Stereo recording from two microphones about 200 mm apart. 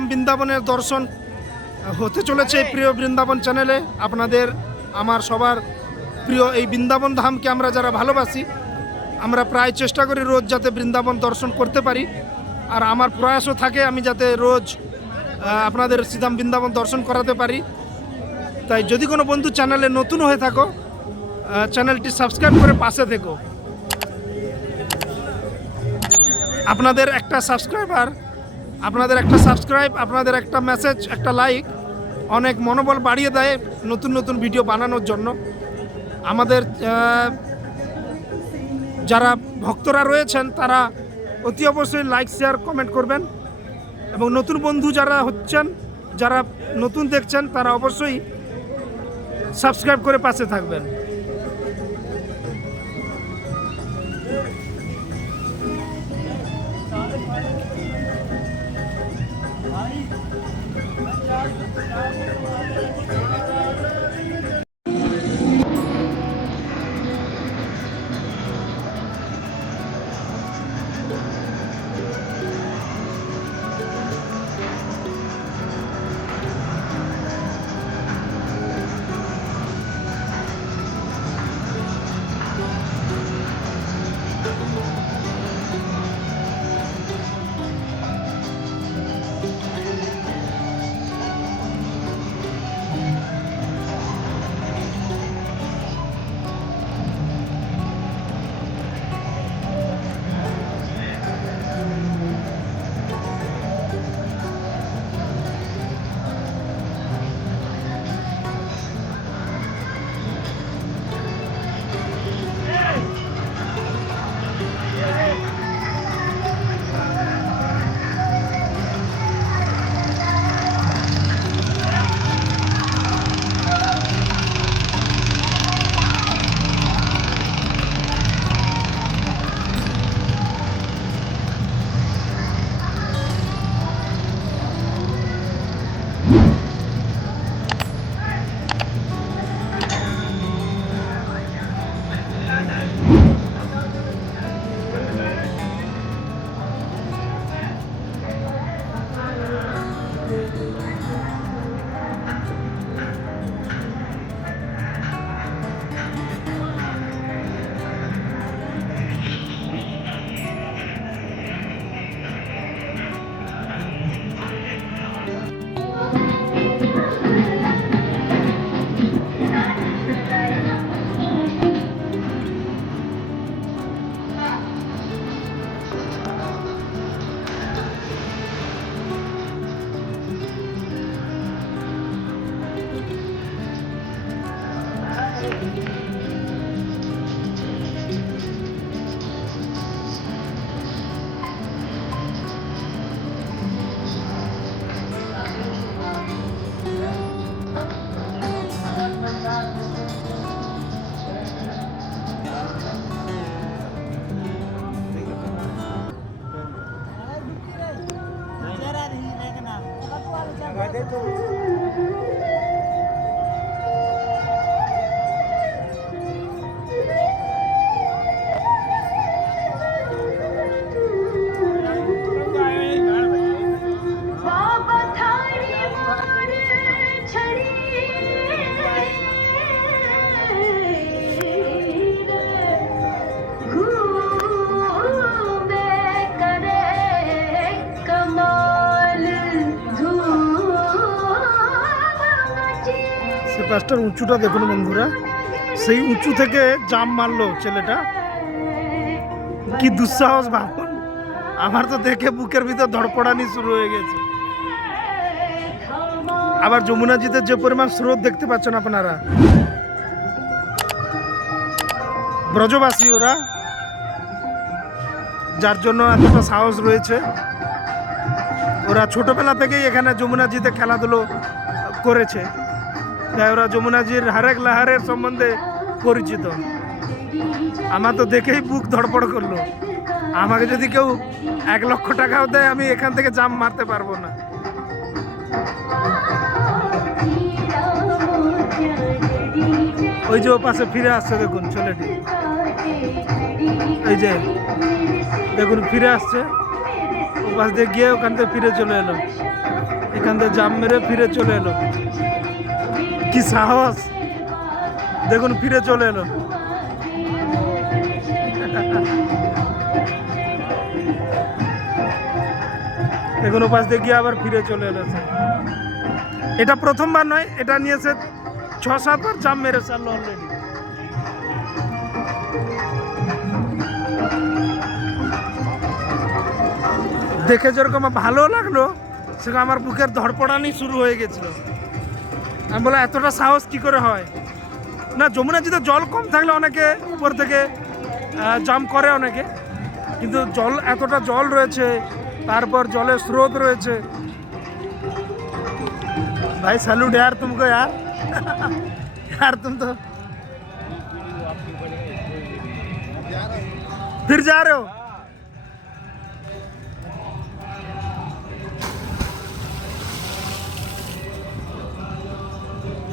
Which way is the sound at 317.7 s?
15° right (ahead or behind).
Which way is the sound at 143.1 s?
Centre (ahead or behind).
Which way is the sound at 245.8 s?
15° right (ahead or behind).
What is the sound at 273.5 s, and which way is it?
Speech, 5° right (ahead or behind).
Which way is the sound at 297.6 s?
10° right (ahead or behind).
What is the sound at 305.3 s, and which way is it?
A man's voice, 15° right (ahead or behind).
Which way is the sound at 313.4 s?
10° right (ahead or behind).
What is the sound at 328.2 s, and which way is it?
Speech, 15° right (ahead or behind).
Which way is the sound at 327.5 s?
20° right (ahead or behind).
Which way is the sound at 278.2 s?
10° right (ahead or behind).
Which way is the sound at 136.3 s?
Centre (ahead or behind).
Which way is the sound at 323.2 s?
10° left (ahead or behind).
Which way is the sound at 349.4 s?
15° right (ahead or behind).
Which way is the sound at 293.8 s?
10° right (ahead or behind).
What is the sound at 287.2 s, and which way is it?
Music, 5° left (ahead or behind).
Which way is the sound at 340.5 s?
15° right (ahead or behind).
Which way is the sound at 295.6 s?
10° right (ahead or behind).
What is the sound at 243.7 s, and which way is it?
Speech, 15° right (ahead or behind).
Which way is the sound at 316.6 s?
15° right (ahead or behind).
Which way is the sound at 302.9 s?
15° right (ahead or behind).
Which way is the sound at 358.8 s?
15° right (ahead or behind).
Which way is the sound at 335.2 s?
15° right (ahead or behind).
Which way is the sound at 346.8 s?
10° right (ahead or behind).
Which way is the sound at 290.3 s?
10° right (ahead or behind).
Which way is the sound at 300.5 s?
10° right (ahead or behind).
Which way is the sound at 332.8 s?
20° right (ahead or behind).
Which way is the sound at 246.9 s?
25° left (ahead or behind).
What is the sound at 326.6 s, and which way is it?
Music, 25° left (ahead or behind).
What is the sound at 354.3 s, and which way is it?
Speech, 10° right (ahead or behind).